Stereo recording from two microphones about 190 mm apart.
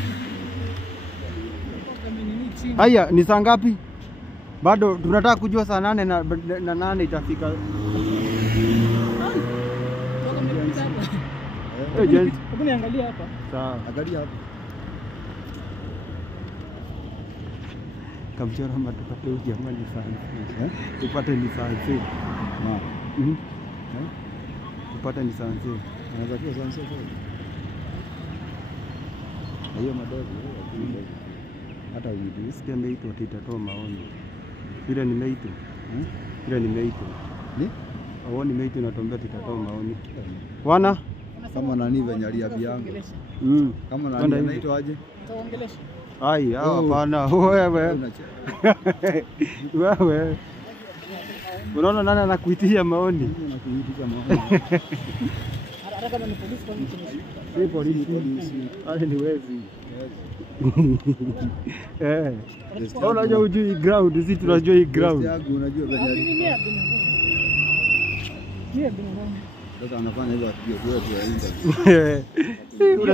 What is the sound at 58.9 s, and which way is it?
Speech, 10° right (ahead or behind).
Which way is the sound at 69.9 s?
65° left (ahead or behind).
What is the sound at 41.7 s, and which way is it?
Speech, 50° left (ahead or behind).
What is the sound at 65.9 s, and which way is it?
Speech, 90° left.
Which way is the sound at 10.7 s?
70° left (ahead or behind).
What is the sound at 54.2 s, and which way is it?
Speech, 5° right (ahead or behind).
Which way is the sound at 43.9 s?
70° left (ahead or behind).